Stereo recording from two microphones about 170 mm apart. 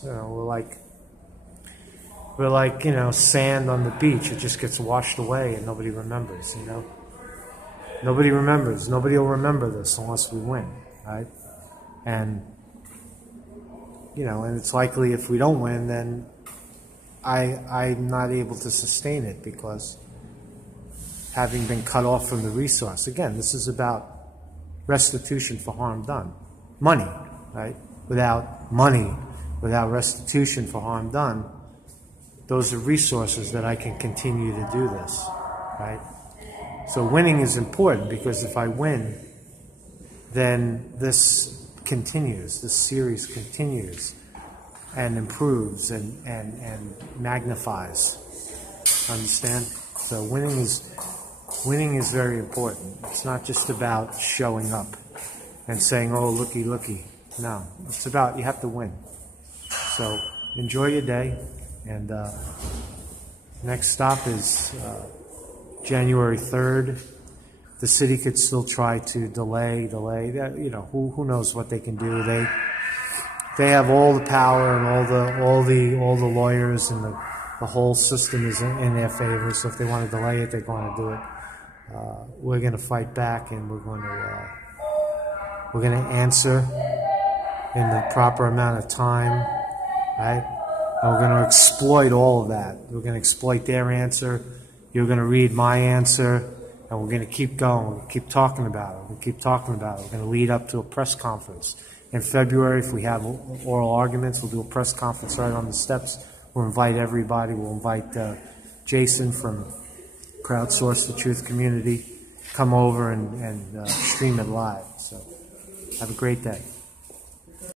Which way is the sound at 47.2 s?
15° right (ahead or behind).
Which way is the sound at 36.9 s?
15° right (ahead or behind).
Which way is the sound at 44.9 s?
15° right (ahead or behind).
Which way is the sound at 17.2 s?
15° right (ahead or behind).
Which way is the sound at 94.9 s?
10° right (ahead or behind).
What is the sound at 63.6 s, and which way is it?
Speech, 15° right (ahead or behind).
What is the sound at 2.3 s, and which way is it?
Speech, 15° right (ahead or behind).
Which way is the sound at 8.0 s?
15° right (ahead or behind).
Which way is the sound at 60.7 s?
10° right (ahead or behind).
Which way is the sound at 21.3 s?
15° right (ahead or behind).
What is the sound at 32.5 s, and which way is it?
A man's voice, 10° right (ahead or behind).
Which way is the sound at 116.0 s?
10° right (ahead or behind).